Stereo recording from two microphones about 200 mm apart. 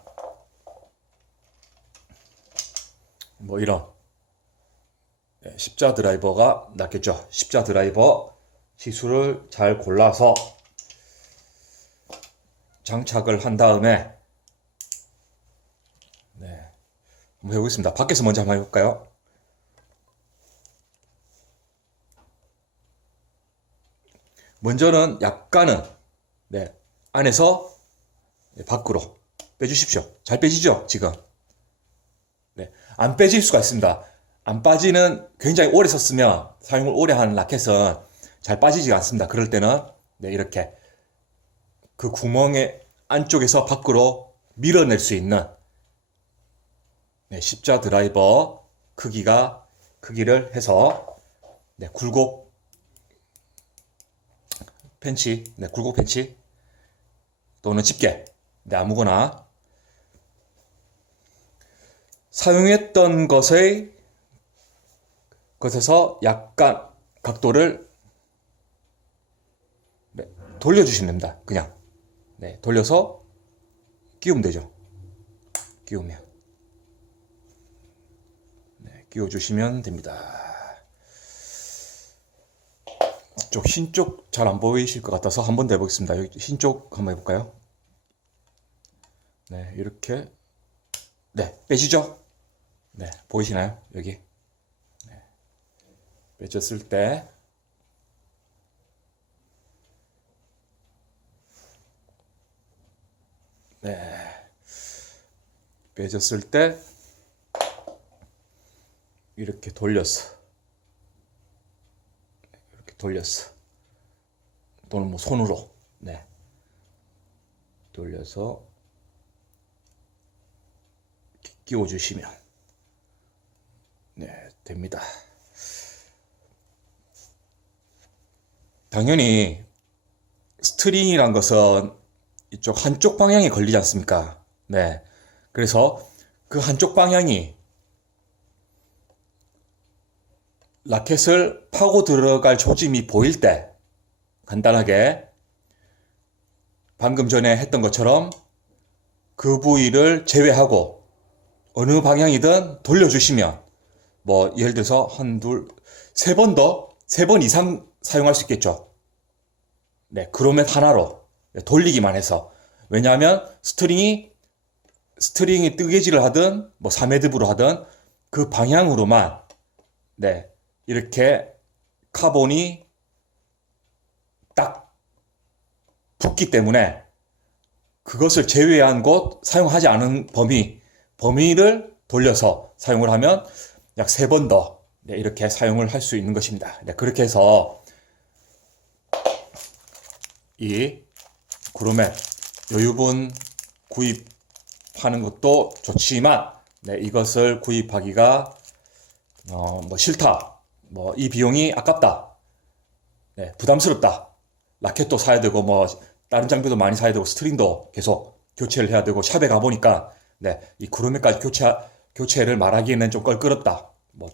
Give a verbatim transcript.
뭐 이런 네, 십자 드라이버가 낫겠죠. 십자 드라이버 치수를 잘 골라서 장착을 한 다음에 네, 한번 해보겠습니다. 밖에서 먼저 한번 해볼까요? 먼저는 약간은 네, 안에서 네, 밖으로 빼주십시오. 잘 빼지죠? 지금 네, 안 빼질 수가 있습니다. 안 빠지는, 굉장히 오래 썼으면, 사용을 오래 하는 라켓은 잘 빠지지 않습니다. 그럴 때는 네, 이렇게 그 구멍의 안쪽에서 밖으로 밀어낼 수 있는 네, 십자 드라이버 크기가 크기를 해서 네, 굴곡 펜치, 네, 굴곡 펜치 또는 집게, 네, 아무거나 사용했던 것의 것에서 약간 각도를 네, 돌려주시면 됩니다. 그냥 네, 돌려서 끼우면 되죠. 끼우면 네, 끼워주시면 됩니다. 쪽 흰쪽 잘 안 보이실 것 같아서 한 번 더 해보겠습니다. 여기 흰쪽 한번 해볼까요? 네, 이렇게 네, 빼지죠? 네, 보이시나요? 여기 네, 빼졌을 때 네, 빼졌을 때 이렇게 돌렸어. 이렇게 돌렸어. 또는 뭐 손으로 네, 돌려서 끼워주시면 네, 됩니다. 당연히 스트링이란 것은 이쪽 한쪽 방향에 걸리지 않습니까? 네, 그래서 그 한쪽 방향이 라켓을 파고 들어갈 조짐이 보일 때 간단하게 방금 전에 했던 것처럼 그 부위를 제외하고 어느 방향이든 돌려주시면 뭐 예를 들어서 한, 둘, 세 번 더, 세 번 이상 사용할 수 있겠죠. 네, 그로멧 하나로 돌리기만 해서. 왜냐하면 스트링이 스트링이 뜨개질을 하든 뭐 삼 회듭으로 하든 그 방향으로만 네, 이렇게 카본이 딱 붙기 때문에 그것을 제외한 곳, 사용하지 않은 범위 범위를 돌려서 사용을 하면 약 세 번 더 네, 이렇게 사용을 할 수 있는 것입니다. 네, 그렇게 해서 이 그루멧 여유분 구입하는 것도 좋지만 네, 이것을 구입하기가 어, 뭐 싫다, 뭐 이 비용이 아깝다, 네, 부담스럽다, 라켓도 사야 되고 뭐 다른 장비도 많이 사야 되고 스트링도 계속 교체를 해야 되고 샵에 가보니까 네, 이 그루멧까지 교체, 교체를 말하기에는 좀 껄끄럽다, 뭐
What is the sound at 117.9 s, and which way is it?
Speech, 55° right (ahead or behind).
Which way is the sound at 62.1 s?
50° right (ahead or behind).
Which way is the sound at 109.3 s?
50° right (ahead or behind).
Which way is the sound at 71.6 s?
50° right (ahead or behind).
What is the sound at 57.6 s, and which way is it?
Speech, 50° right (ahead or behind).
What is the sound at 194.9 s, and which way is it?
Speech, 50° right (ahead or behind).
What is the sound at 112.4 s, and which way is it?
Whispering, 50° right (ahead or behind).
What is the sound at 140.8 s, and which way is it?
Speech, 45° right (ahead or behind).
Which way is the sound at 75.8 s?
50° right (ahead or behind).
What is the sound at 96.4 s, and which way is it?
Speech, 45° right (ahead or behind).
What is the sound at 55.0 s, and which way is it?
Speech, 50° right (ahead or behind).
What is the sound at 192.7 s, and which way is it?
Speech, 45° right (ahead or behind).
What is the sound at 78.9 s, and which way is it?
Gasp, 55° right (ahead or behind).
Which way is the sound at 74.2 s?
50° right (ahead or behind).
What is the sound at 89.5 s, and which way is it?
Speech, 55° right (ahead or behind).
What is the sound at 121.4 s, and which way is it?
Speech, 50° right (ahead or behind).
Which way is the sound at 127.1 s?
55° right (ahead or behind).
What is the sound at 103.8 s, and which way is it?
Gasp, 50° right (ahead or behind).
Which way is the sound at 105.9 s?
50° right (ahead or behind).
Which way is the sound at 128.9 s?
45° right (ahead or behind).